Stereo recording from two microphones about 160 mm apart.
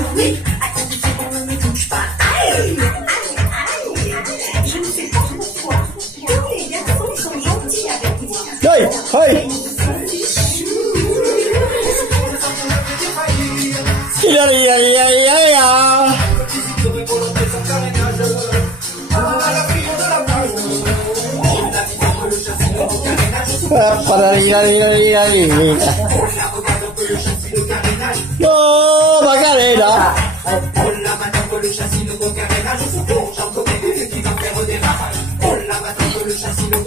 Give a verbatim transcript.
Oui, tu sais qu'on ne me touche pas. Aïe, aïe, aïe. Je ne sais pas pourquoi. Tous les garçons sont gentils avec moi. Aïe, aïe. Aïe, aïe, aïe, aïe, aïe. Oh, Macarena. On la maintenant que le châssis, le carénage, j'en connais qui va faire des ravages. On la maintenant que le châssis, le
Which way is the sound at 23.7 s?
25° right (ahead or behind).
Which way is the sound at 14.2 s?
35° right (ahead or behind).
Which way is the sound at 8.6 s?
25° right (ahead or behind).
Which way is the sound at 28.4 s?
35° right (ahead or behind).